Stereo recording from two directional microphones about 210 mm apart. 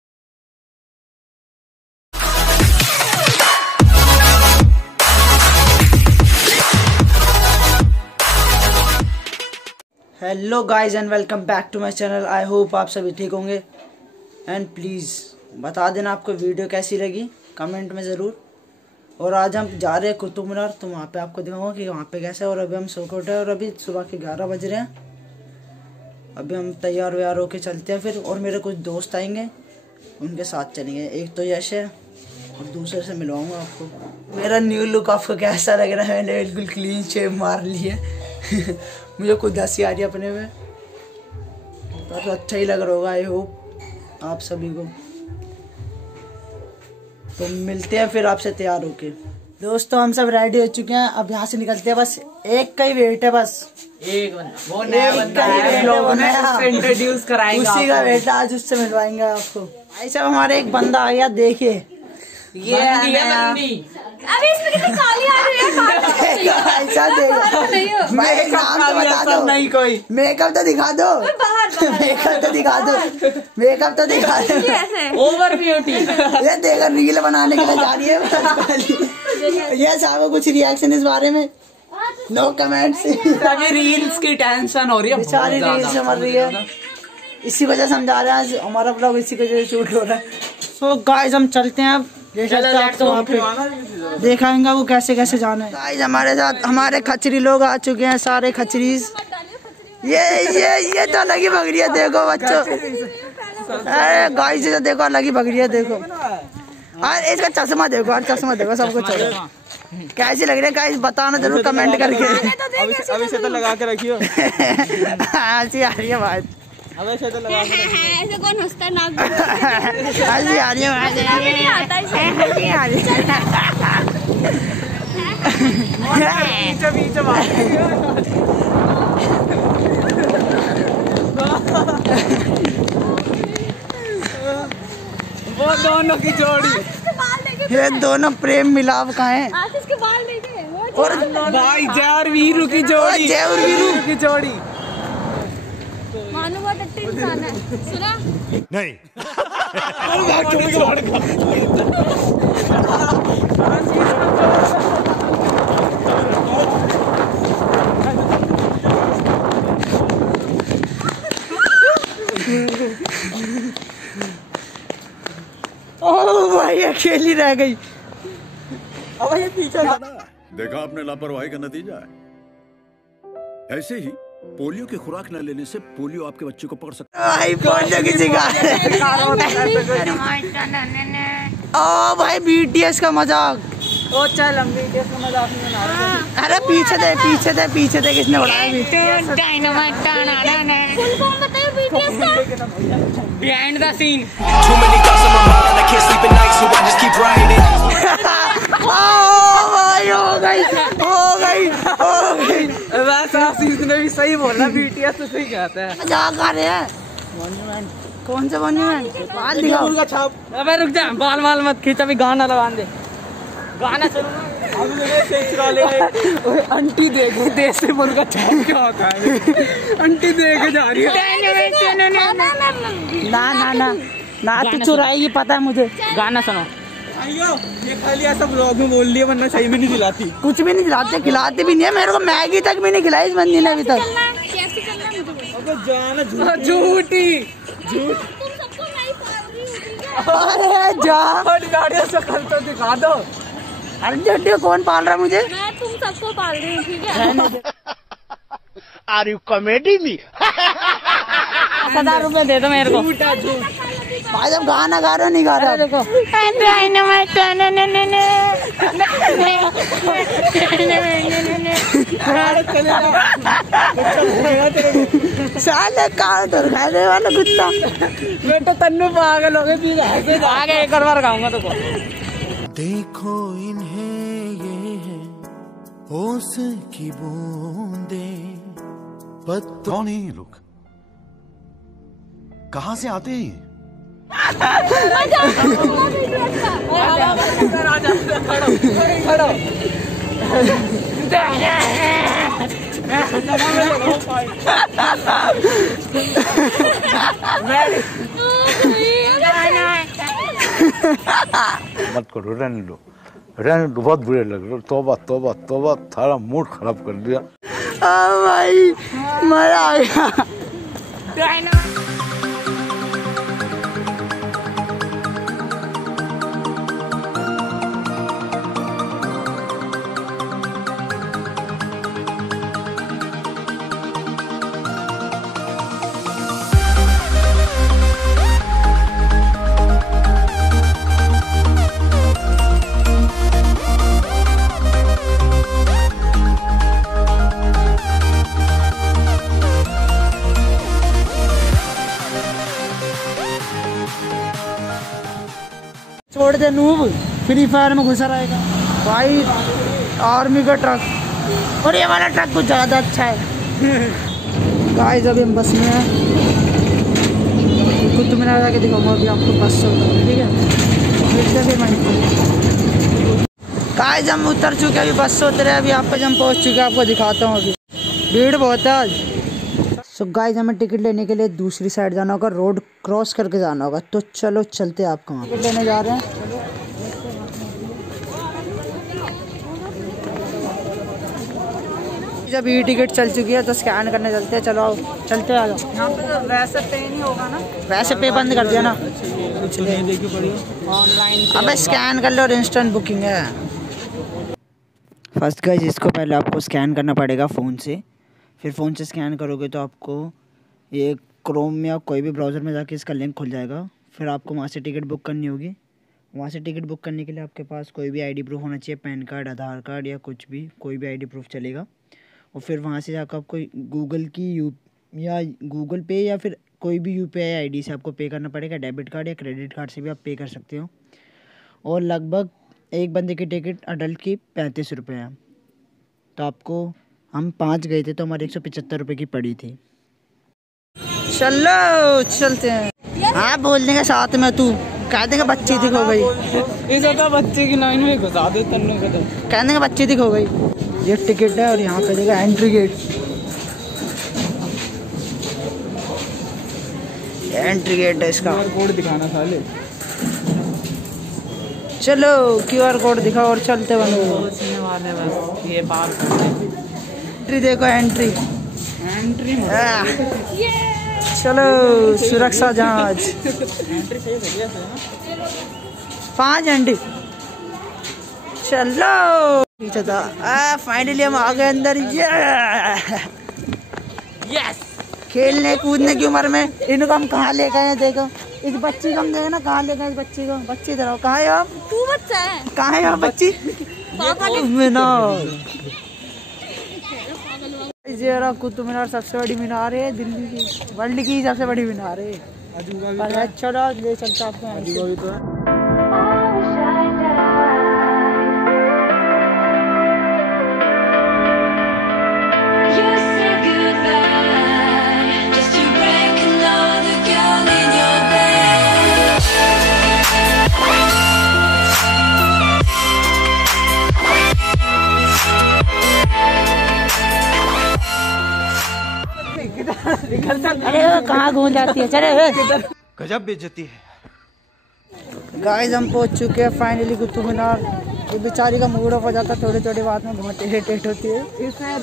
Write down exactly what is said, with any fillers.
Hello guys and welcome back to my channel. I hope आप सभी ठीक होंगे एंड प्लीज़ बता देना आपको वीडियो कैसी लगी कमेंट में ज़रूर। और आज हम जा रहे हैं कुतुब मीनार, तो वहाँ पे आपको दिखाऊंगा कि वहाँ पे कैसे। और अभी हम सो के उठे और अभी सुबह के ग्यारह बज रहे हैं। अभी हम तैयार व्यार होके चलते हैं फिर। और मेरे कुछ दोस्त आएंगे, उनके साथ चलेंगे। एक तो यश है और दूसरे से मिलवाऊँगा आपको। मेरा न्यू लुक आपको कैसा लग रहा है? मैंने बिल्कुल क्लीन शेव मार ली है मुझे खुद हंसी आ रही है अपने में, पर तो अच्छा ही लग रहा होगा आई होप आप सभी को। तो मिलते हैं फिर आपसे तैयार होके। दोस्तों हम सब रेडी हो चुके हैं, अब यहाँ से निकलते हैं। बस एक का ही वेट है, बस एक वो नया बंदा है, लोगों ने उसको इंट्रोड्यूस कराएंगे, उसी का वेट है, आज उससे मिलवाएंगे आपको। भाई साहब हमारे एक बंदा आ गया, देखिए ये अभी इसमें कितनी काली आ रही है। ऐसा देखो मैं नाम तो बता दो, नहीं कोई मेकअप तो दिखा दो, मेकअप तो दिखा दो, मेकअप तो दिखा दो। ओवर ब्यूटी ये देखो रील बनाने के लिए जा रही है। ये साहब कुछ रिएक्शन इस बारे में? No comments. अभी रील्स की टेंशन हो रही है, सारी रील्स मर रही है, इसी वजह से हम जा रहे हैं। हमारा ब्लॉग इसी वजह से शूट हो रहा है। सो गाइस हम चलते हैं अब, आपको वहाँ पे दिखाएंगे वो कैसे कैसे जाना है। गाइस हमारे साथ हमारे खचरी लोग आ चुके हैं, सारे खचरीज। ये ये ये तो अलग ही बगड़ी है, देखो बच्चों। अरे गाइस ये देखो अलग ही बगड़ी है, देखो। अरे इसका चश्मा देखो, और चश्मा देखो, सब कुछ कैसी लग रही है गाइस बताना जरूर कमेंट करके। अभी से तो लगा के रखियो। हंसी आ रही है बात, ऐसे कौन हंसता है? नाक हंसी आ रही वो दोनों की जोड़ी, ये दोनों प्रेम मिलाप का है। और भाई जय और वीरू की जोड़ी, जय और वीरू की जोड़ी। मानो बहुत अच्छी इंसान है, सुना? नहीं ओ भाई अकेली रह गई। अब ये पीछे देखा आपने, लापरवाही का नतीजा है। ऐसे ही पोलियो की खुराक न लेने से पोलियो आपके बच्चे को पकड़ सकता है। पोलियो की ओ भाई बीटीएस का मजाक। ओ चल हम बीटीएस का मजाक नहीं बना रहे। अरे पीछे दे पीछे दे पीछे दे, किसने बनाया बीटीएस? फुल फॉर्म बताइए बीटीएस का। Behind the scene. हो गई हो गई हो गई। वैसा ने भी सही बोला, बीटीएस तो सही कहता है। मजाक कर रहे हैं। मॉन्यूमेंट कौन सा मॉन्यूमेंट? बाल दिखाओ का छाप। अबे रुक जा, बाल बाल मत खींच, अभी गाना लगा दे, गाना चलो ना। अभी मेरे से चुरा ले। ओए आंटी देखो देसी मुर्गा छाप क्या होता है। आंटी देखे जा रही है। ना ना ना ना तू चुराएगी, पता है मुझे। गाना सुनो। अयो ये खाली ऐसा ब्लॉग में बोल लिया, वरना सही भी नहीं खिलाती, कुछ भी नहीं खिलाते, खिलाते भी नहीं है। मेरे को मैगी तक भी नहीं खिलाई इस बंदी ने अभी तक। झूठी झूठ अरे जा से कल तो दिखा दो। अरे झूठी कौन पाल रहा है मुझे? मैं तुम सबको पाल रही हूँ, ठीक है? आर यू कॉमेडी मी? हजार रुपए दे दो मेरे को। झूठा झूठ भाई जब गाना गा रहे हो नहीं गा रहे हो। देखो साले काट और खाने वाला कुत्ता। मैं तो तन्नू पागल हो गए। आगे एक और बार गाऊंगा तो। देखो इन्हें ये है ओस की बूंदे पत्तों। कौन है ये लोग? कहां से आते हैं ये? मत करो, रहने लो, रहने दो, बहुत बुरे लग रहे। तौबा तौबा तौबा, थारा मूड खराब कर दिया। भाई मजा आ गया। छोड़ दे नूब, फ्री फायर में घुसा रहेगा भाई। आर्मी का ट्रक और ये वाला ट्रक कुछ ज़्यादा अच्छा है। गाइस अभी हम बस में हैं, कुछ तुम्हें लगा के दिखाऊंगा अभी आपको बस चलता है, ठीक है। गाइस हम उतर चुके हैं, अभी बस से उतरे, अभी आप पे हम पहुँच चुके हैं, आपको दिखाता हूँ। अभी भीड़ बहुत है आज। सो गाइस हमें टिकट लेने के लिए दूसरी साइड जाना होगा, रोड क्रॉस करके जाना होगा, तो चलो चलते हैं आपको वहाँ टिकट लेने जा रहे हैं। जब ई टिकट चल चुकी है तो स्कैन करने चलते हैं। चलो चलते आ जाओ। यहाँ पे तो वैसे पे नहीं होगा ना, वैसे पे बंद कर दिया ना, ऑनलाइन। अबे स्कैन कर लो और इंस्टेंट बुकिंग है। फर्स्ट गाइस इसको पहले आपको स्कैन करना पड़ेगा फ़ोन से, फिर फ़ोन से स्कैन करोगे तो आपको ये क्रोम या कोई भी ब्राउज़र में जाके इसका लिंक खुल जाएगा। फिर आपको वहाँ से टिकट बुक करनी होगी। वहाँ से टिकट बुक करने के लिए आपके पास कोई भी आईडी प्रूफ होना चाहिए, पैन कार्ड, आधार कार्ड या कुछ भी, कोई भी आईडी प्रूफ चलेगा। और फिर वहाँ से जाकर आपको गूगल की यू या गूगल पे या फिर कोई भी यूपीआई आईडी से आपको पे करना पड़ेगा। डेबिट कार्ड या क्रेडिट कार्ड से भी आप पे कर सकते हो। और लगभग एक बंदे की टिकट अडल्ट की पैंतीस रुपये है। तो आपको, हम पाँच गए थे तो हमारे एक सौ पचहत्तर रुपये की पड़ी थी। चलो चलते हैं। हाँ बोल देंगे साथ में, तू कह देंगे बच्ची दिख हो गई। इसे तो बच्चे की लाइन में घुसा दे, तन्नू को कह देंगे बच्ची दिख हो गई। ये टिकट है और यहाँ पे देगा एंट्री गेट। एंट्री गेट है इसका। कोड दिखाना साले। चलो क्यूआर कोड दिखाओ और चलते बनो। वाले बस ये पार एंट्री देखो, एंट्री एंट्री चलो सुरक्षा जांच। पाँच एंट्री। चलो पीछे था। फाइनली हम आ गए अंदर। यस खेलने कूदने की उम्र में इनको हम कहाँ ले गए हैं। देखो इस बच्ची को हम देखे ना, कहाँ ले गए इस बच्ची को। बच्ची इधर आओ। कहाँ है आप? तू बच्चा है। कहाँ है आप बच्ची? मीनार कुतुब मीनार सबसे बड़ी मीनार है दिल्ली की, वर्ल्ड की सबसे बड़ी मीनार है। चलो ले चलता आपको। अरे कहाँ घूम जाती है, चले गजब बेइज्जती है। गाइस हम पहुंच चुके हैं फाइनली कुतुब मीनार। ये बेचारी का मूड ऑफ हो जाता है थोड़ी थोड़ी बात में, बहुत इरिटेट होती है।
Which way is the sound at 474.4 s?
Centre (ahead or behind).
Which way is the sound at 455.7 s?
20° right (ahead or behind).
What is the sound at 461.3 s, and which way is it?
A woman's voice, 10° left (ahead or behind).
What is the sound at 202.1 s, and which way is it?
Speech, 5° right (ahead or behind).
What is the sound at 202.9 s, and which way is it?
A man's voice, 25° left (ahead or behind).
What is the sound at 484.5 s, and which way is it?
Speech, centre (ahead or behind).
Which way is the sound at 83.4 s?
20° left (ahead or behind).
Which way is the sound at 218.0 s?
30° left (ahead or behind).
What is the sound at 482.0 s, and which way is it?
A child's voice, 15° left (ahead or behind).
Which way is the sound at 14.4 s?
5° left (ahead or behind).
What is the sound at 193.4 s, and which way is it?
Speech, 50° left (ahead or behind).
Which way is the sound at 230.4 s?
10° left (ahead or behind).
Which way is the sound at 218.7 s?
55° left (ahead or behind).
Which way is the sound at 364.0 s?
Centre (ahead or behind).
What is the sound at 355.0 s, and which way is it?
Speech, 5° right (ahead or behind).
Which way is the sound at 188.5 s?
40° left (ahead or behind).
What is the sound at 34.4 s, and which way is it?
A man's voice, centre (ahead or behind).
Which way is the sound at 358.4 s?
10° right (ahead or behind).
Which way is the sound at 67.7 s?
5° left (ahead or behind).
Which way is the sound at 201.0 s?
5° right (ahead or behind).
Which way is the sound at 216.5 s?
20° right (ahead or behind).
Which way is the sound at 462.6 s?
5° left (ahead or behind).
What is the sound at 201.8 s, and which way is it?
Speech, 15° left (ahead or behind).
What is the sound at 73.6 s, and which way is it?
Speech, 15° right (ahead or behind).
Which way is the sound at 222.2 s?
15° left (ahead or behind).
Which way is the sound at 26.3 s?
Centre (ahead or behind).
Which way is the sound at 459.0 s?
40° right (ahead or behind).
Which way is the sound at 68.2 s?
15° right (ahead or behind).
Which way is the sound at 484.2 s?
15° left (ahead or behind).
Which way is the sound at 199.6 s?
Centre (ahead or behind).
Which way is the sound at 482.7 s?
10° right (ahead or behind).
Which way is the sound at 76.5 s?
15° right (ahead or behind).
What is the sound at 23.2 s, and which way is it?
A man's voice, centre (ahead or behind).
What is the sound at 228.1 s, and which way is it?
Speech, 55° left (ahead or behind).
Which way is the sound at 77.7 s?
30° right (ahead or behind).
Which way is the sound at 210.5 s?
5° right (ahead or behind).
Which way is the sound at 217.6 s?
Centre (ahead or behind).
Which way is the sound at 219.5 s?
55° left (ahead or behind).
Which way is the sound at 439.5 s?
5° left (ahead or behind).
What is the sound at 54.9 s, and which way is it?
Speech, 10° right (ahead or behind).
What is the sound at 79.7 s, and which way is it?
Speech, 30° right (ahead or behind).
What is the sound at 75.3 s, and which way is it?
Speech, 15° right (ahead or behind).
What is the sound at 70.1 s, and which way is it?
Speech, 15° right (ahead or behind).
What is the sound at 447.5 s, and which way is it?
Speech, centre (ahead or behind).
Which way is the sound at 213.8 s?
5° left (ahead or behind).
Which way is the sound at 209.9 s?
20° left (ahead or behind).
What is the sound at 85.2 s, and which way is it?
Speech, 15° right (ahead or behind).